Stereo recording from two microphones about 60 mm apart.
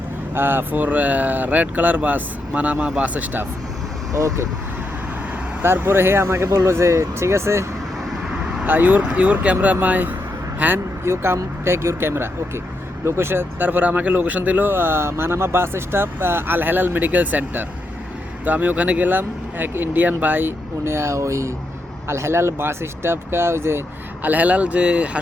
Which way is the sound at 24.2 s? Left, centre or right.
Right.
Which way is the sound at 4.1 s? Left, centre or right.
Right.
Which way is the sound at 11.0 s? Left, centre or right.
Right.